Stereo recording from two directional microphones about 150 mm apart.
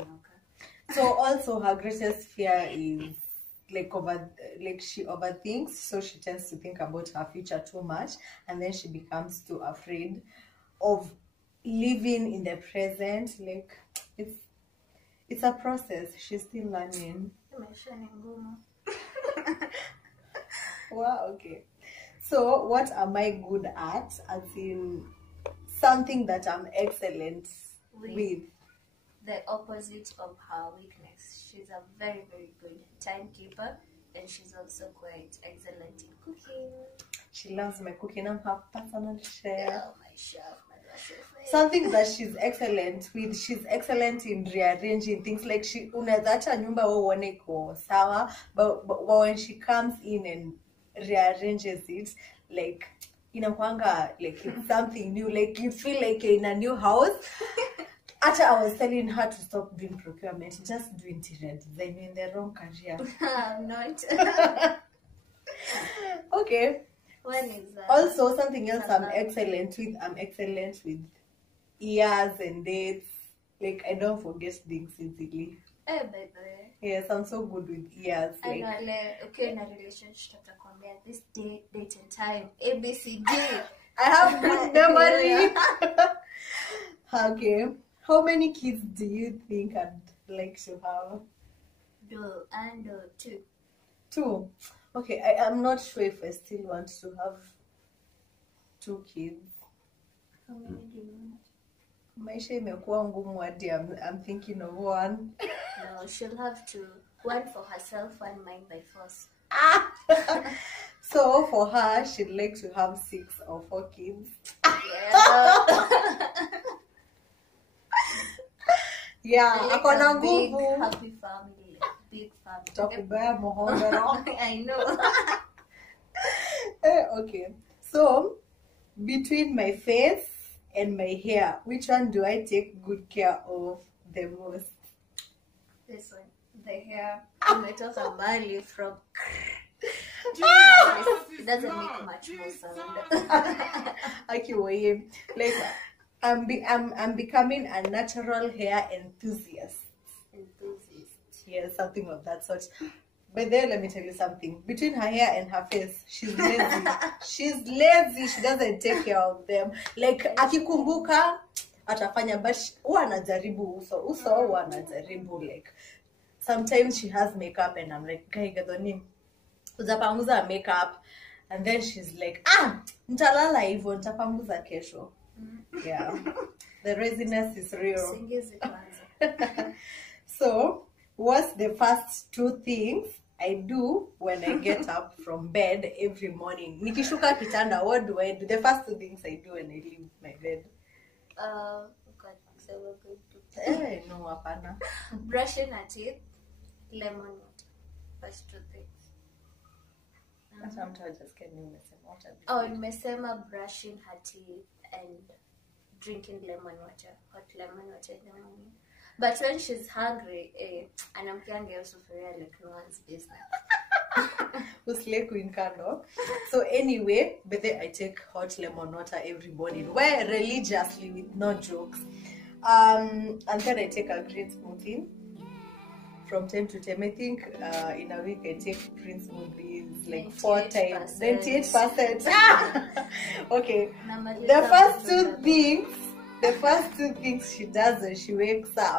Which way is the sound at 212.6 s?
35° right (ahead or behind).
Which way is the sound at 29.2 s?
20° right (ahead or behind).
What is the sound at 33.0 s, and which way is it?
A woman's voice, 20° right (ahead or behind).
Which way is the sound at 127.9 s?
Centre (ahead or behind).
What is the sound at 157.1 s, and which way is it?
A woman's voice, centre (ahead or behind).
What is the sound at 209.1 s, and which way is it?
A woman's voice, 20° right (ahead or behind).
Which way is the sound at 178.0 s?
20° right (ahead or behind).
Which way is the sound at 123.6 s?
15° right (ahead or behind).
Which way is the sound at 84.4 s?
20° right (ahead or behind).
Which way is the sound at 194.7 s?
20° right (ahead or behind).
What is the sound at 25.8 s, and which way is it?
A woman's voice, centre (ahead or behind).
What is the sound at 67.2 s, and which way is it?
A woman's voice, 20° right (ahead or behind).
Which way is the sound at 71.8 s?
Centre (ahead or behind).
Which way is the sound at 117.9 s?
15° right (ahead or behind).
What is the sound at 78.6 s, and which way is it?
Speech, 20° right (ahead or behind).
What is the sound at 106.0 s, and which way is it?
A woman's voice, 20° right (ahead or behind).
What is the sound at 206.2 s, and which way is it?
A woman's voice, 20° right (ahead or behind).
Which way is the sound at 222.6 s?
5° left (ahead or behind).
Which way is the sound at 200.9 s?
Centre (ahead or behind).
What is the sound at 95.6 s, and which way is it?
Speech, 5° left (ahead or behind).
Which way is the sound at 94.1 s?
Centre (ahead or behind).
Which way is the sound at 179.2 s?
Centre (ahead or behind).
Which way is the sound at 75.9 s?
20° right (ahead or behind).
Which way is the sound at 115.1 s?
5° left (ahead or behind).